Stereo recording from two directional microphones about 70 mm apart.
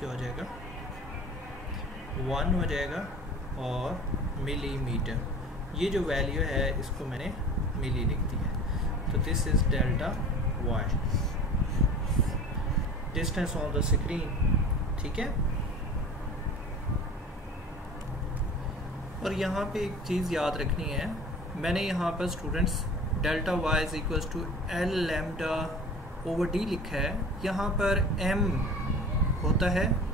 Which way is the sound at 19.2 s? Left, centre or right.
Centre.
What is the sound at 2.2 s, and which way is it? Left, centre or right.
Speech, centre.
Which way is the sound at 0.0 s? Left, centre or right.
Centre.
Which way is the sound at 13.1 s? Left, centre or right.
Centre.